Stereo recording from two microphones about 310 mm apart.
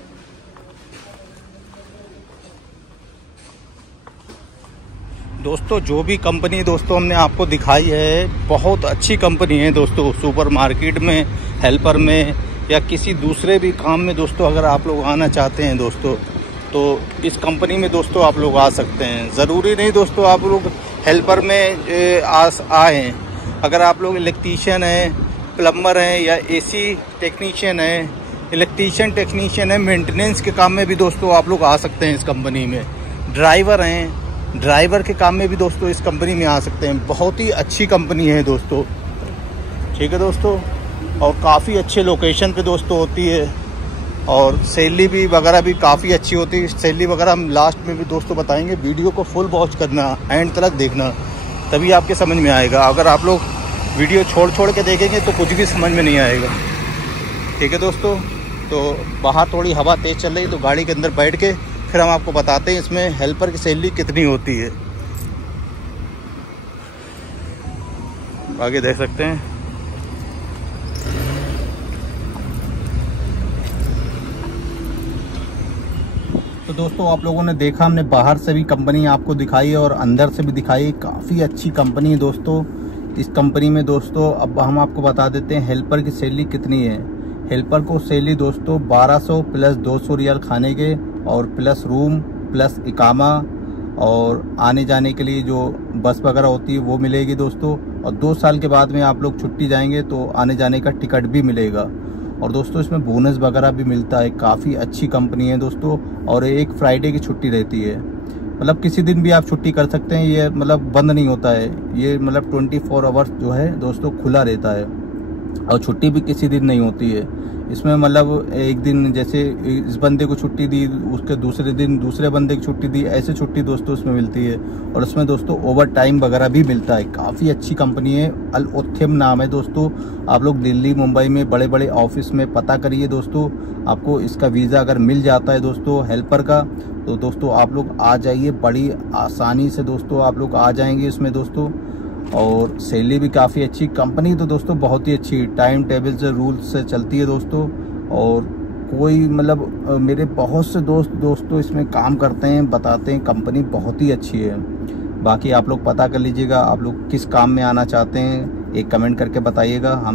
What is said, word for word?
दोस्तों जो भी कंपनी दोस्तों हमने आपको दिखाई है बहुत अच्छी कंपनी है दोस्तों। सुपर मार्केट में, हेल्पर में या किसी दूसरे भी काम में दोस्तों अगर आप लोग आना चाहते हैं दोस्तों तो इस कंपनी में दोस्तों आप लोग आ सकते हैं। ज़रूरी नहीं दोस्तों आप लोग हेल्पर में आस आए। अगर आप लोग इलेक्ट्रीशियन हैं, प्लम्बर हैं या एसी टेक्नीशियन है, इलेक्ट्रीशियन टेक्नीशियन है, मेंटेनेंस के काम में भी दोस्तों आप लोग आ सकते हैं इस कंपनी में। ड्राइवर हैं, ड्राइवर के काम में भी दोस्तों इस कंपनी में आ सकते हैं। बहुत ही अच्छी कंपनी है दोस्तों, ठीक है दोस्तों। और काफ़ी अच्छे लोकेशन पे दोस्तों होती है और सैलरी भी वगैरह भी काफ़ी अच्छी होती है। सैलरी वगैरह हम लास्ट में भी दोस्तों बताएंगे। वीडियो को फुल वॉच करना, एंड तक देखना, तभी आपके समझ में आएगा। अगर आप लोग वीडियो छोड़ छोड़ के देखेंगे तो कुछ भी समझ में नहीं आएगा, ठीक है दोस्तों। तो बाहर थोड़ी हवा तेज़ चल रही तो गाड़ी के अंदर बैठ के फिर हम आपको बताते हैं इसमें हेल्पर की सैलरी कितनी होती है। आगे देख सकते हैं तो दोस्तों आप लोगों ने देखा, हमने बाहर से भी कंपनी आपको दिखाई है और अंदर से भी दिखाई। काफ़ी अच्छी कंपनी है दोस्तों। इस कंपनी में दोस्तों अब हम आपको बता देते हैं हेल्पर की सैलरी कितनी है। हेल्पर को सैलरी दोस्तों बारह सौ प्लस दो सौ रियाल खाने के और प्लस रूम प्लस इकामा और आने जाने के लिए जो बस वगैरह होती है वो मिलेगी दोस्तों। और दो साल के बाद में आप लोग छुट्टी जाएंगे तो आने जाने का टिकट भी मिलेगा। और दोस्तों इसमें बोनस वगैरह भी मिलता है। काफ़ी अच्छी कंपनी है दोस्तों। और एक फ्राइडे की छुट्टी रहती है, मतलब किसी दिन भी आप छुट्टी कर सकते हैं। ये मतलब बंद नहीं होता है, ये मतलब ट्वेंटी फोर आवर्स जो है दोस्तों खुला रहता है और छुट्टी भी किसी दिन नहीं होती है इसमें। मतलब एक दिन जैसे इस बंदे को छुट्टी दी, उसके दूसरे दिन दूसरे बंदे की छुट्टी दी, ऐसे छुट्टी दोस्तों इसमें मिलती है। और इसमें दोस्तों ओवर टाइम वगैरह भी मिलता है। काफ़ी अच्छी कंपनी है, अल ओथेम नाम है दोस्तों। आप लोग दिल्ली मुंबई में बड़े बड़े ऑफिस में पता करिए दोस्तों, आपको इसका वीज़ा अगर मिल जाता है दोस्तों हेल्पर का तो दोस्तों आप लोग आ जाइए। बड़ी आसानी से दोस्तों आप लोग आ जाएंगे इसमें दोस्तों। और सैलरी भी काफ़ी अच्छी। कंपनी तो दोस्तों बहुत ही अच्छी, टाइम टेबल से रूल्स से चलती है दोस्तों। और कोई मतलब मेरे बहुत से दोस्त दोस्तों इसमें काम करते हैं, बताते हैं कंपनी बहुत ही अच्छी है। बाकी आप लोग पता कर लीजिएगा, आप लोग किस काम में आना चाहते हैं एक कमेंट करके बताइएगा। हम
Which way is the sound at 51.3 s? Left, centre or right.
Left.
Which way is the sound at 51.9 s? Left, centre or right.
Centre.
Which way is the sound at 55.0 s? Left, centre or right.
Left.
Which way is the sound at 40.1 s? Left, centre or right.
Centre.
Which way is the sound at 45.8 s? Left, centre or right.
Centre.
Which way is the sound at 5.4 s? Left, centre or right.
Centre.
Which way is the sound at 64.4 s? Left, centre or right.
Left.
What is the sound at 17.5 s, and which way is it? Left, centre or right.
Speech, centre.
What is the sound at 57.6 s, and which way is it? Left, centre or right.
Speech, centre.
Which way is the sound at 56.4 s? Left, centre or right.
Left.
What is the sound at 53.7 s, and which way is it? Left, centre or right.
Vehicle, left.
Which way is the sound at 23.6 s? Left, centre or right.
Centre.